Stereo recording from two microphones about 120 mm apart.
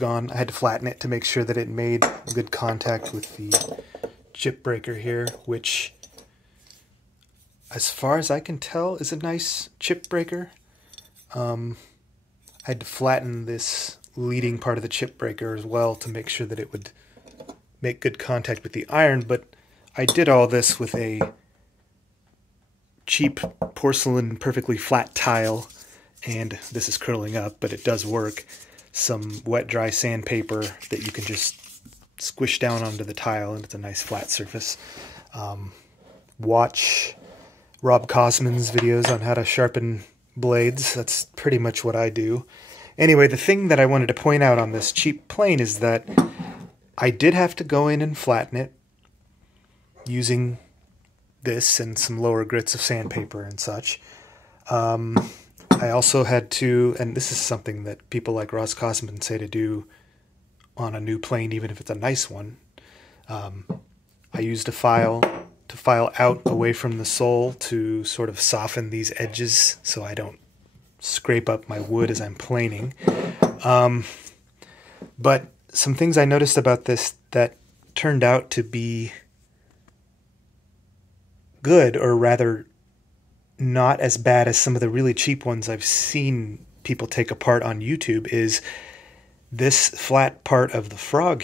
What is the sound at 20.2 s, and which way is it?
Speech, 5° right (ahead or behind).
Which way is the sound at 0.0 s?
5° right (ahead or behind).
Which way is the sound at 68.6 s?
10° right (ahead or behind).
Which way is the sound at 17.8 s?
5° right (ahead or behind).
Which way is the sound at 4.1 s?
5° left (ahead or behind).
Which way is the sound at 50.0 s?
5° right (ahead or behind).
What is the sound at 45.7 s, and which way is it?
Speech, 15° right (ahead or behind).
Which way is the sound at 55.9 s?
5° right (ahead or behind).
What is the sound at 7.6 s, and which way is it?
Speech, 10° right (ahead or behind).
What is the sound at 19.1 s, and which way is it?
Cutlery, 5° right (ahead or behind).